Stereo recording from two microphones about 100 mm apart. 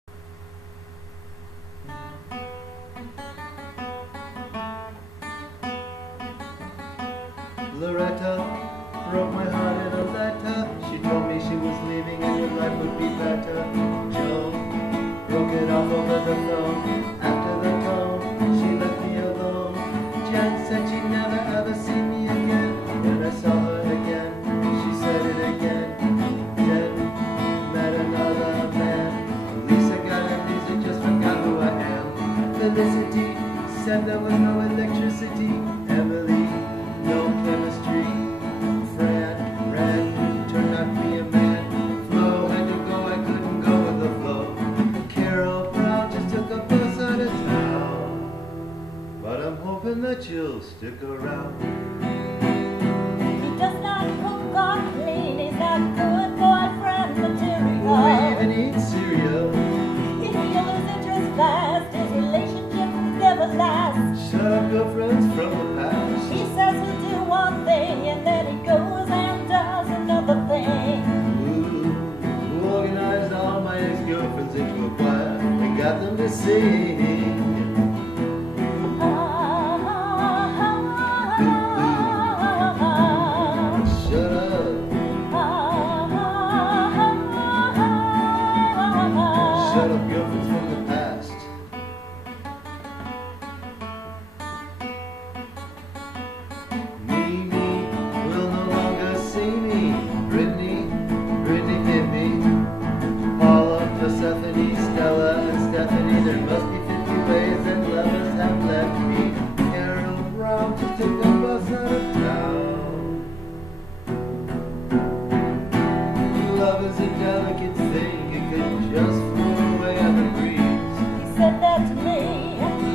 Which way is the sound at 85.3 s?
35° left (ahead or behind).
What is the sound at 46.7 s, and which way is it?
Music, 5° left (ahead or behind).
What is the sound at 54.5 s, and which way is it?
Music, 35° left (ahead or behind).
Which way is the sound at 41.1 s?
40° left (ahead or behind).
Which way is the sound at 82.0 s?
35° left (ahead or behind).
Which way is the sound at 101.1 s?
25° left (ahead or behind).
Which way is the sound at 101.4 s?
40° left (ahead or behind).